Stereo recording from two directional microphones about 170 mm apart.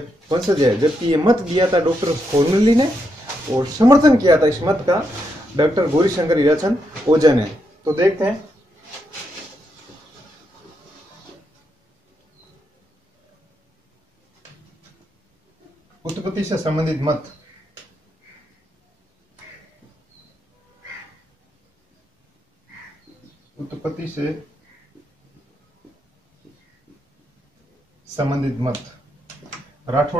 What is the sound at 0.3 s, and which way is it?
Speech, 25° right (ahead or behind).